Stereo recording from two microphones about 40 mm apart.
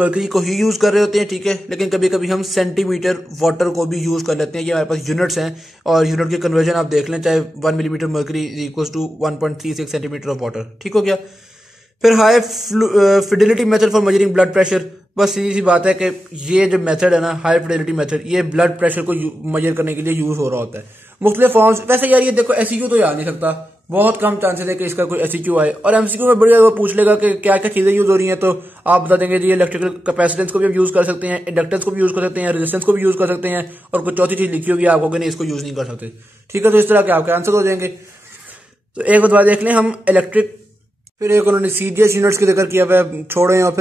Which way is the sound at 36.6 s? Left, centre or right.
Right.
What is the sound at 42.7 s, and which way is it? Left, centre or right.
A man's voice, right.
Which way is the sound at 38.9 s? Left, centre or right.
Right.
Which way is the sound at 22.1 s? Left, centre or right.
Right.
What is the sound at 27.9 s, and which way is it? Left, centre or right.
A man's voice, right.